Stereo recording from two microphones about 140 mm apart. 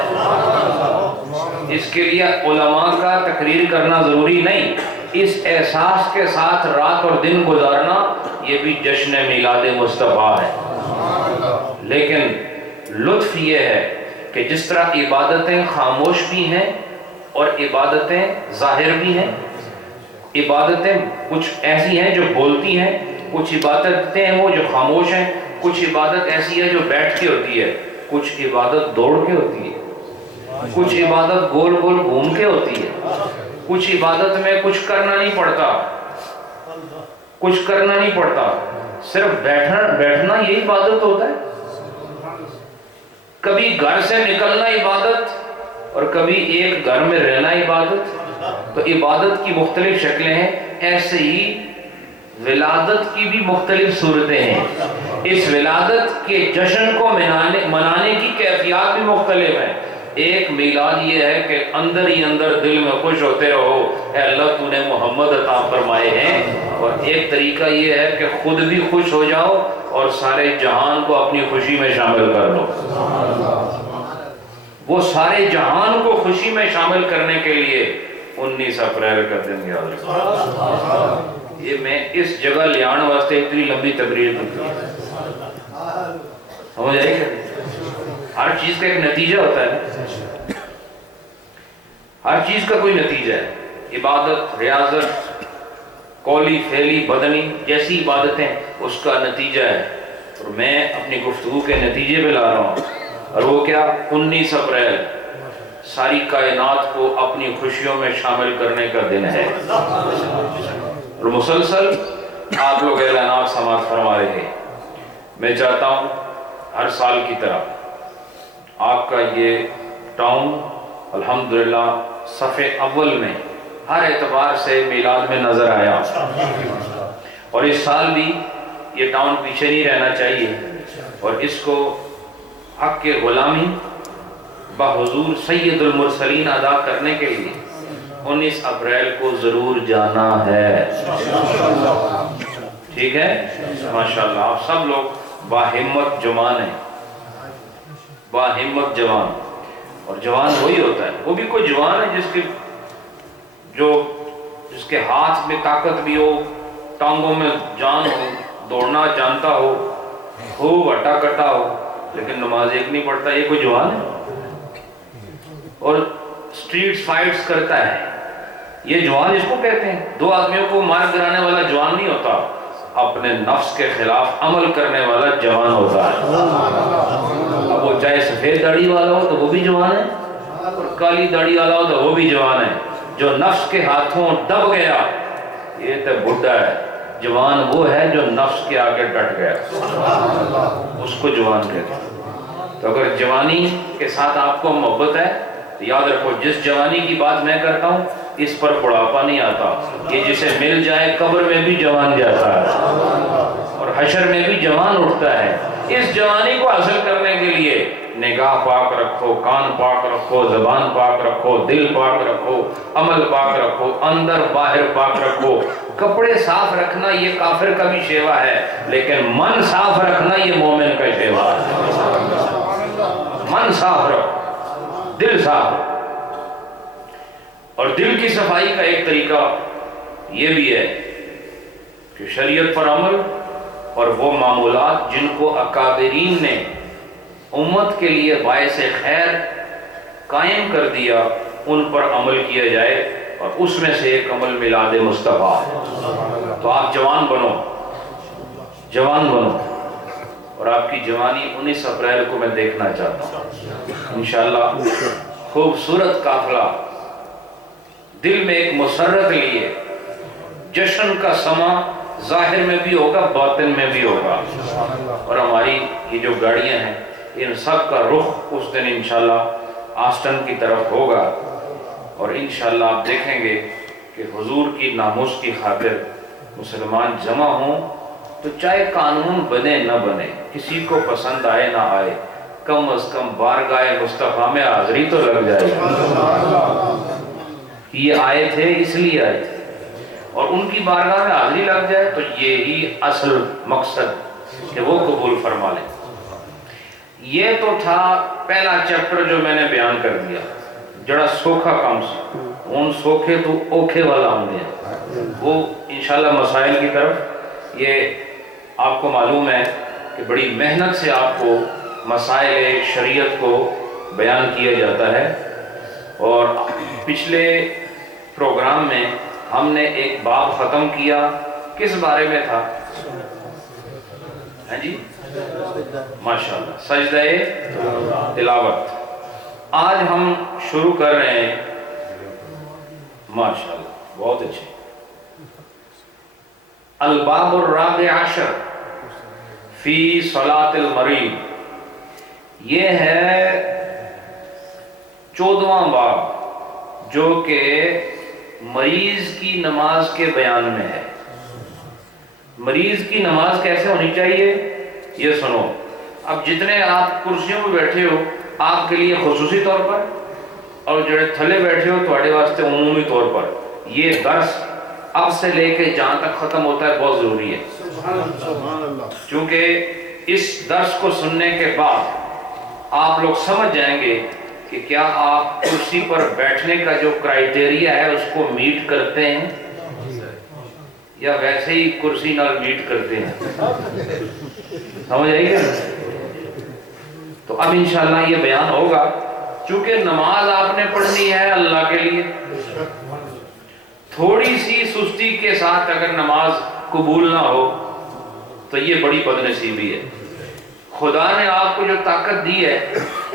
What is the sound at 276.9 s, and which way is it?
A man's voice, 15° right (ahead or behind).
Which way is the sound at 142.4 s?
5° right (ahead or behind).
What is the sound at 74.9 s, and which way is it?
A man's voice, 5° right (ahead or behind).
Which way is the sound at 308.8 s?
15° right (ahead or behind).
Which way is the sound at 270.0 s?
5° right (ahead or behind).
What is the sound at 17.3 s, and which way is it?
A man's voice, 15° right (ahead or behind).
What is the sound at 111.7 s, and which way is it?
A man's voice, 5° right (ahead or behind).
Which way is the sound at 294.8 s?
20° right (ahead or behind).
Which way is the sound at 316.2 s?
15° right (ahead or behind).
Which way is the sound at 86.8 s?
10° right (ahead or behind).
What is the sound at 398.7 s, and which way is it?
A man's voice, 10° right (ahead or behind).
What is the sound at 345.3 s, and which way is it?
A man's voice, 5° right (ahead or behind).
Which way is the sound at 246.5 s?
20° right (ahead or behind).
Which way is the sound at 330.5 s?
5° right (ahead or behind).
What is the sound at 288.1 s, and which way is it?
A man's voice, 10° right (ahead or behind).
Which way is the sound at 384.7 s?
10° right (ahead or behind).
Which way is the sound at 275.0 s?
5° right (ahead or behind).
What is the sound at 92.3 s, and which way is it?
Speech, 5° right (ahead or behind).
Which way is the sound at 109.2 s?
5° right (ahead or behind).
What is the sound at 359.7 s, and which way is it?
A man's voice, 20° right (ahead or behind).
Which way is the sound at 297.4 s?
5° right (ahead or behind).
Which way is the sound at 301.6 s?
15° right (ahead or behind).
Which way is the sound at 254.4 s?
10° right (ahead or behind).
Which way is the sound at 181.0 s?
10° right (ahead or behind).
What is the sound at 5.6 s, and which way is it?
A man's voice, 5° right (ahead or behind).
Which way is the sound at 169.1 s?
5° right (ahead or behind).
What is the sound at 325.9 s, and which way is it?
A man's voice, 10° right (ahead or behind).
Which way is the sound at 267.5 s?
5° right (ahead or behind).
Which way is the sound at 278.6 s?
10° right (ahead or behind).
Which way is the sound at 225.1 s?
10° right (ahead or behind).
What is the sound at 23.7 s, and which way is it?
A man's voice, 5° right (ahead or behind).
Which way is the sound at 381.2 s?
10° right (ahead or behind).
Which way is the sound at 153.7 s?
10° right (ahead or behind).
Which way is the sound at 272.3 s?
10° right (ahead or behind).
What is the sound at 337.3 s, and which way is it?
Speech, 5° right (ahead or behind).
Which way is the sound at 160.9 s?
15° right (ahead or behind).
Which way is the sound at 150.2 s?
10° right (ahead or behind).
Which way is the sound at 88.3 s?
10° right (ahead or behind).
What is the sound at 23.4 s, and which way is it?
Speech, 5° right (ahead or behind).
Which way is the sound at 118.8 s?
15° right (ahead or behind).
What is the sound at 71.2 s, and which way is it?
Speech, 15° right (ahead or behind).